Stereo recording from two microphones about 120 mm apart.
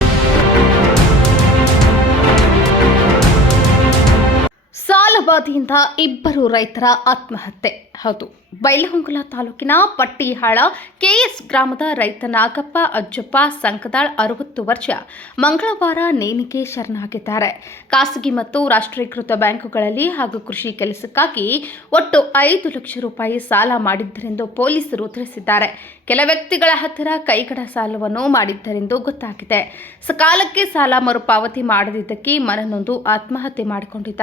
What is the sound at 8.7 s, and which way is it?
A woman's voice, 15° left (ahead or behind).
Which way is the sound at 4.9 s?
15° left (ahead or behind).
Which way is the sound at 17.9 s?
5° left (ahead or behind).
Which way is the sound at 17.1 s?
25° left (ahead or behind).